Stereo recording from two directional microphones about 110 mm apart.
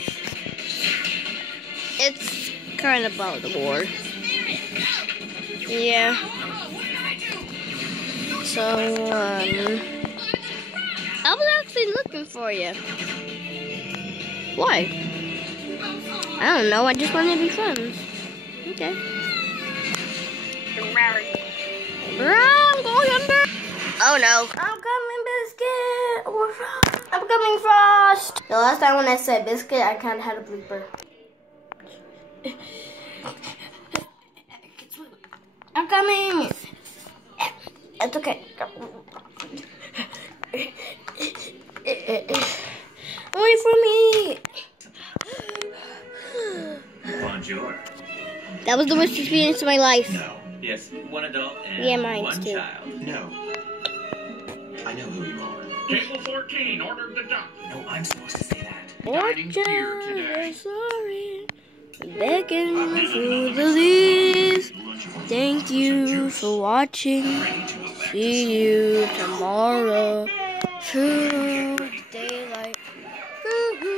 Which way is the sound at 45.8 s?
35° left (ahead or behind).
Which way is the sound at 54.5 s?
20° right (ahead or behind).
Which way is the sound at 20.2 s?
30° right (ahead or behind).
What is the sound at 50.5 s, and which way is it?
Speech, 15° right (ahead or behind).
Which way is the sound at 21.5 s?
25° right (ahead or behind).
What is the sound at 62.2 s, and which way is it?
Speech, 10° right (ahead or behind).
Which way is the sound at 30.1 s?
10° left (ahead or behind).